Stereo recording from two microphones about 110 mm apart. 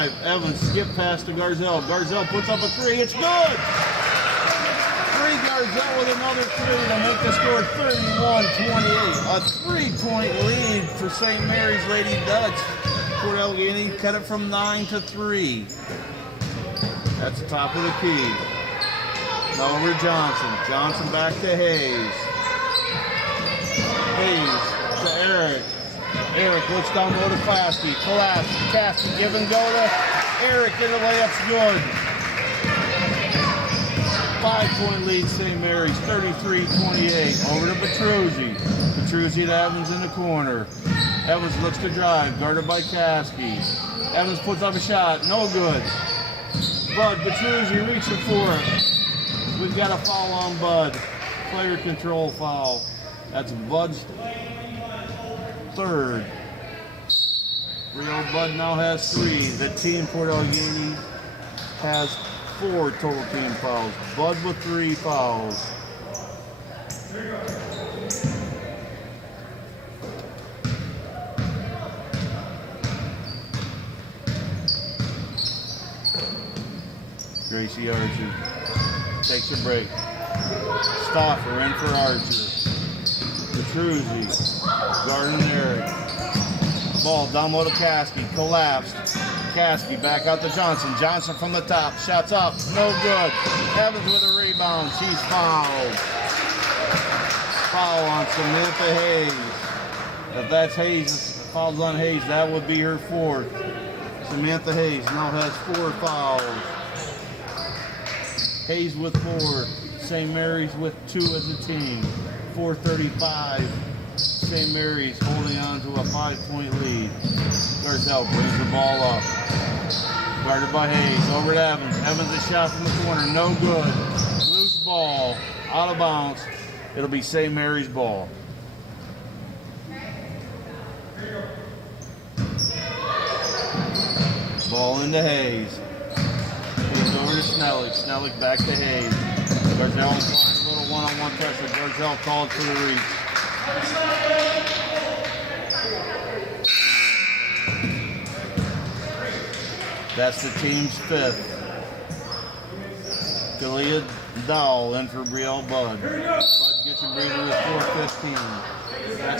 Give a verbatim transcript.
Evans skip pass to Garzell. Garzell puts up a three. It's good! Three Garzell with another three to make the score thirty-one twenty-eight. A three-point lead for Saint Mary's Lady Dutch. Port Allegany cut it from nine to three. That's the top of the key. Over Johnson. Johnson back to Hayes. Hayes to Eric. Eric looks down low to Klasky. Klasky give and go to Eric, and the layup's good. Five-point lead, Saint Mary's, thirty-three twenty-eight. Over to Petruzzi. Petruzzi to Evans in the corner. Evans looks to drive, guarded by Kasky. Evans puts up a shot, no good. Bud Petruzzi reaching for it. We've got a foul on Bud. Player control foul. That's Bud's third. Real Bud now has three. The team, Port Allegany, has four total team fouls. Bud with three fouls. Gracie Archer takes a break. Stauffer in for Archer. Petruzzi, guarding Eric. Ball down low to Kasky, collapsed. Kasky back out to Johnson. Johnson from the top, shots up, no good. Evans with a rebound, she's fouled. Foul on Samantha Hayes. If that's Hayes, fouls on Hayes, that would be her fourth. Samantha Hayes now has four fouls. Hayes with four, Saint Mary's with two as a team. four thirty-five, Saint Mary's holding on to a five-point lead. Garzell brings the ball up. Guarded by Hayes, over to Evans. Evans a shot from the corner, no good. Loose ball, out of bounds. It'll be Saint Mary's ball. Ball into Hayes. Hayes over to Snellick. Snellick back to Hayes. Garzell applying a little one-on-one pressure. Garzell called for the reach. That's the team's fifth. Kalia Dowell in for Brielle Bud. Bud gets a breather with four fifteen.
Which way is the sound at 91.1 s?
45° left (ahead or behind).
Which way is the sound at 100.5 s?
45° left (ahead or behind).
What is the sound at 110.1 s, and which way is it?
A man's voice, 45° left (ahead or behind).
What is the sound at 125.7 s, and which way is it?
Speech, 50° left (ahead or behind).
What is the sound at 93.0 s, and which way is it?
Speech, 30° left (ahead or behind).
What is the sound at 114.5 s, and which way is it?
Speech, 45° left (ahead or behind).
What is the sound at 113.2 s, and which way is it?
Speech, 40° left (ahead or behind).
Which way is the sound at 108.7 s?
35° left (ahead or behind).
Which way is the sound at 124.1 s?
35° left (ahead or behind).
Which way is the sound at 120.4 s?
30° left (ahead or behind).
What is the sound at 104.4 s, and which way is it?
Speech, 40° left (ahead or behind).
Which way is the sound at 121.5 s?
50° left (ahead or behind).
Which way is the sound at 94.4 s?
40° left (ahead or behind).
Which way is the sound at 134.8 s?
35° left (ahead or behind).